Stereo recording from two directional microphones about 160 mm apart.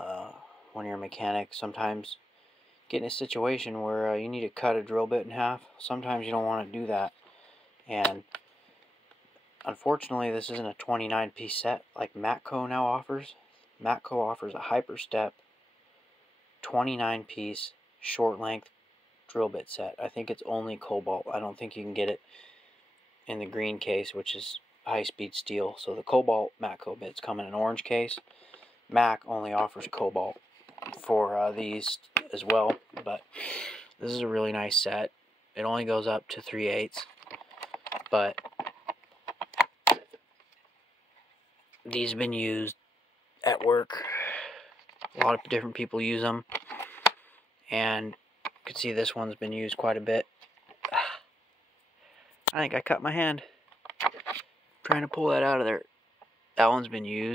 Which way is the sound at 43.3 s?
30° left (ahead or behind).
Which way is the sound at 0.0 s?
10° left (ahead or behind).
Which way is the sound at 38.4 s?
20° left (ahead or behind).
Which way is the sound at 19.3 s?
5° left (ahead or behind).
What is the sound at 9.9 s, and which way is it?
Speech, 10° left (ahead or behind).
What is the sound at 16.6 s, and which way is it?
Speech, 5° left (ahead or behind).